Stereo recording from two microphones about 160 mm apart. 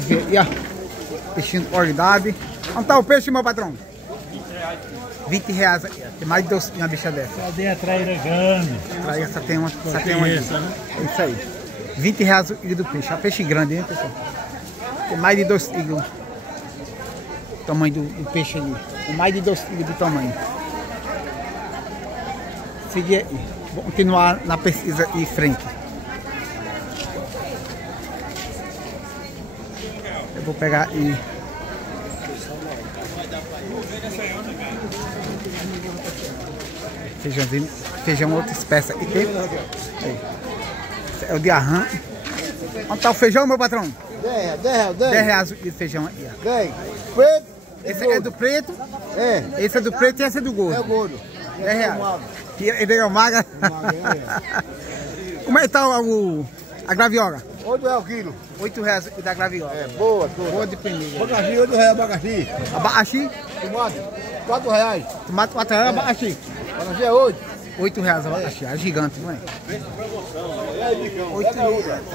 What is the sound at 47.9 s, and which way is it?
Speech, 10° left (ahead or behind).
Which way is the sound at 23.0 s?
45° left (ahead or behind).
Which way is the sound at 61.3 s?
85° right.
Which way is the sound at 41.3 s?
15° left (ahead or behind).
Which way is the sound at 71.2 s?
40° right (ahead or behind).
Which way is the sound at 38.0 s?
30° left (ahead or behind).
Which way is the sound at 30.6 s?
20° left (ahead or behind).